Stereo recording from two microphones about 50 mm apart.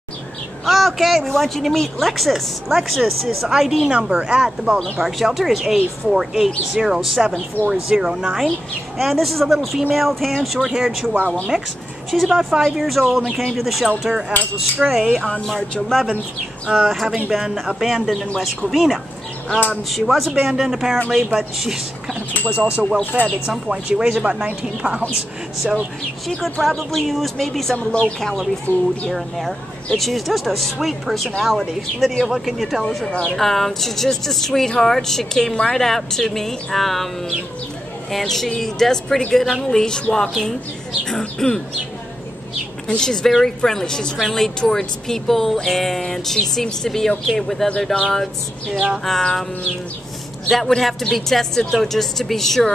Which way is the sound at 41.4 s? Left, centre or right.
Centre.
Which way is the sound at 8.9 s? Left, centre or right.
Centre.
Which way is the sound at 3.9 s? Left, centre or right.
Right.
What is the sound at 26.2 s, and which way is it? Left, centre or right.
Speech, centre.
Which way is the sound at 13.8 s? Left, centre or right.
Centre.